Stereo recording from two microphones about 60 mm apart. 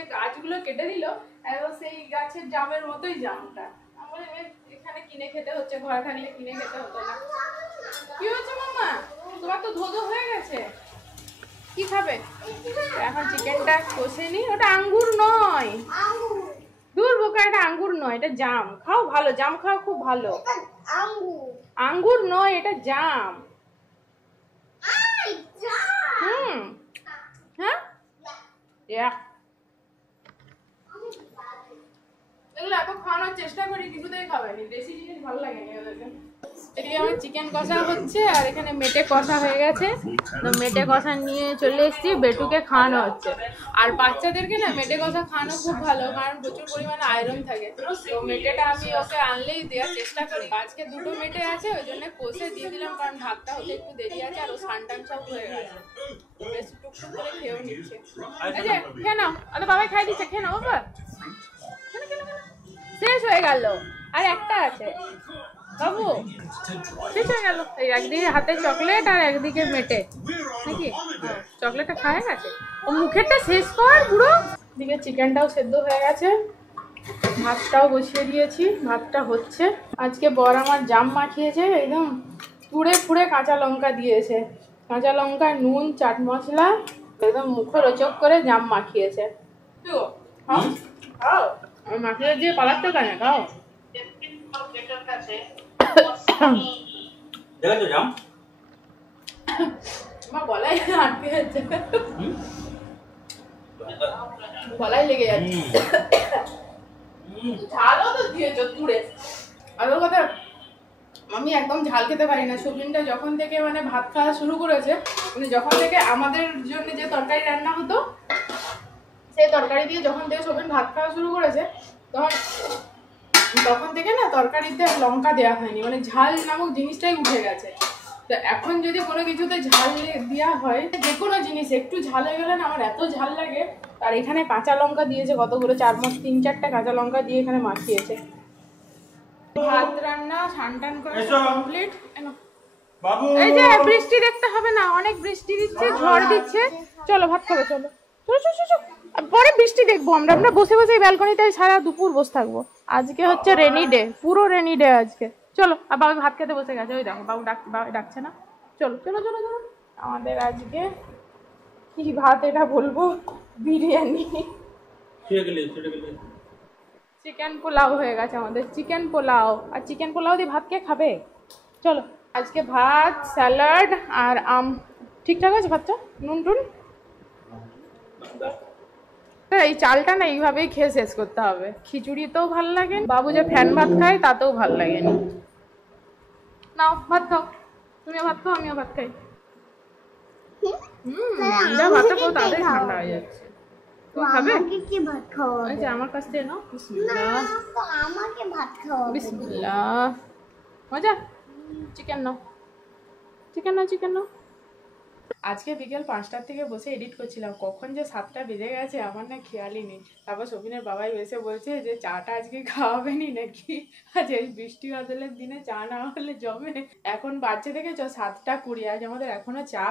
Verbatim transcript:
গাছগুলো কেটে দিল, একদম সেই গাছের জামের মতোই জামটা। আমার এখানে কিনে খেতে হচ্ছে, ঘরে থাকলে কিনে খেতে হতো না। কি হচ্ছে মাম্মা? তোমার তো ধোধো হয়ে গেছে। কি খাবে এখন? চিকেনটা কষে নি। ওটা আঙ্গুর নয়, দূর বোকা, এটা আঙ্গুর নয়, এটা জাম। খাও, ভালো জাম খাও, খুব ভালো। আঙ্গুর নয়, এটা জাম। হুম, হ্যাঁ, এগুলো এত খাওয়ানোর চেষ্টা করি, কিছুতেই খাবেনি। দেশি জিনিস ভালো লাগে না ওদেরকে। এদিকে আমার চিকেন কষা হচ্ছে, আর এখানে মেটে কষা হয়ে গেছে। তো মেটে কষা নিয়ে চলে এসেছি, বেটুকে খাওয়ানো হচ্ছে। আর বাচ্চাদেরকে না মেটে কষা খাওয়ানো খুব ভালো, কারণ প্রচুর পরিমাণে আয়রন থাকে। তো মেটেটা আমি ওকে আনলেই দেওয়ার চেষ্টা করি। আজকে দুটো মেটে আছে, ওই জন্য কষে দিয়ে দিলাম, কারণ ভাতটা হতে একটু দেরি আছে, আর ও সানটান সব হয়ে গেছে। বেশ টুকটুক করে খেয়েও নিচ্ছে। এই যে খেয়ে নাও, আরে বাবাই খাই দিচ্ছে, খেয়ে নাও বাবা। শেষ হয়ে গেল, আর একটা আছে বাবু, শেষ হয়ে গেল। একদিকে হাতে চকলেট আর একদিকে মেটে, নাকি চকলেটটা খায় গেছে। ও মুখেরটা শেষ কর পুরো। দিকে চিকেনটাও সেদ্ধ হয়ে গেছে, ভাতটাও বসিয়ে দিয়েছি, ভাতটা হচ্ছে। আজকে বর আমার জাম মাখিয়েছে, একদম পুড়ে ফুড়ে কাঁচা লঙ্কা দিয়েছে, কাঁচা লঙ্কা, নুন, চাট মশলা, একদম মুখরোচক করে জাম মাখিয়েছে। মাখিয়ে দিয়ে পালাতে কেন? খাও। গলায় আটকে যাচ্ছে, গলায় লেগে যাচ্ছে। ঝালও তো দিয়েছো তুড়ে। আর ওর কথা, আমি একদম ঝাল খেতে পারি না। সুবিনটা যখন থেকে মানে ভাত খাওয়া শুরু করেছে, মানে যখন থেকে আমাদের জন্য যে তরকারি রান্না হতো, সেই তরকারি দিয়ে যখন থেকে সুবিন ভাত খাওয়া শুরু করেছে, তখন তখন থেকে না তরকারিতে লঙ্কা দেওয়া হয়নি, মানে ঝাল নামক জিনিসটাই উঠে গেছে। তো এখন যদি কোনো কিছুতে ঝাল দেওয়া হয়, যে কোনো জিনিস একটু ঝাল হয়ে গেলে না আমার এত ঝাল লাগে। আর এখানে কাঁচা লঙ্কা দিয়েছে কতগুলো, চার পাঁচ তিন চারটা কাঁচা লঙ্কা দিয়ে এখানে মাখিয়েছে। ভাত রান্না সানটান করে কমপ্লিট। এই যে বৃষ্টি দেখতে হবে না, অনেক বৃষ্টি দিচ্ছে, ঝড় দিচ্ছে। চলো ভাত খাবে, চলো চলো চলো চলো। পরে বৃষ্টি দেখবো আমরা, আমরা বসে বসে ব্যালকনিতে সারা দুপুর বসে থাকবো। আজকে হচ্ছে রেনি ডে, পুরো রেনি ডে আজকে। চলো, আর বাবু ভাত খেতে বসে গেছে, ওই দেখো বাবু ডাক ডাকছে না। চলো চলো চলো চলো। আমাদের আজকে কি ভাত এটা বলবো, বিরিয়ানি, চিকেন পোলাও হয়ে গেছে আমাদের, চিকেন পোলাও। আর চিকেন পোলাও দিয়ে ভাত কে খাবে? চলো, আজকে ভাত, স্যালাড আর আম। ঠিকঠাক আছে ভাতটা? নুন টুন? এই চালটা না এইভাবেই খেয়ে শেষ করতে হবে। খিচুড়িতেও ভাল লাগে, বাবু যে ফ্যান ভাত খায় তাতেও ভাল লাগে না। নাও ভাত খাও, তুমিও ভাত খাও, আমিও ভাত খাই। হুম, ভাতটা কত তাড়াতাড়ি ঠান্ডা হয়ে যাচ্ছে। তুমি খাবে? কি ভাত খাও? আচ্ছা আমার কাছ থেকে নাও। বিসমিল্লাহ। তো আমাকে ভাত খাও। বিসমিল্লাহ। মজা? চিকেন নাও, চিকেন নাও, চিকেন নাও। আজকে বিকেল পাঁচটার থেকে বসে এডিট করছিলাম, কখন যে সাতটা বেজে গেছে আমার না খেয়ালই নেই। তারপর সবিনের বাবাই এসে বলছে যে চাটা আজকে খাওয়াবেনি নাকি, আজ এই বৃষ্টি বাদলের দিনে চা না হলে জমে। এখন বাচ্চা থেকে চ সাতটা কুড়ি, আজ আমাদের এখনো চা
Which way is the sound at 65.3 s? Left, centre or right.
Left.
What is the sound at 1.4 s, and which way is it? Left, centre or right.
A woman's voice, left.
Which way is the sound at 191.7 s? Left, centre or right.
Left.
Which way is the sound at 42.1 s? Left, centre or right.
Centre.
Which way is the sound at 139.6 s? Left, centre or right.
Left.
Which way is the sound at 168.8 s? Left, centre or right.
Left.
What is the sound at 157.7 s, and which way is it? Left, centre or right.
A woman's voice, centre.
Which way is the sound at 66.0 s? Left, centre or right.
Left.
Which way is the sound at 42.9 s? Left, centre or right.
Left.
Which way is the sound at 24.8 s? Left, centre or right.
Left.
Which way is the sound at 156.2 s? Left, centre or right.
Left.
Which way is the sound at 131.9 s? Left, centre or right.
Left.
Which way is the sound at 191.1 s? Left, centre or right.
Left.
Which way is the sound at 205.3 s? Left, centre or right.
Left.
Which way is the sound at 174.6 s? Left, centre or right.
Left.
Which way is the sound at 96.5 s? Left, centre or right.
Left.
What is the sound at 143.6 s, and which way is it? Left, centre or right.
A woman's voice, centre.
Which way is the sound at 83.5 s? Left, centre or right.
Centre.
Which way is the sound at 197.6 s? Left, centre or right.
Left.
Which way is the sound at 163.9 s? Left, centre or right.
Left.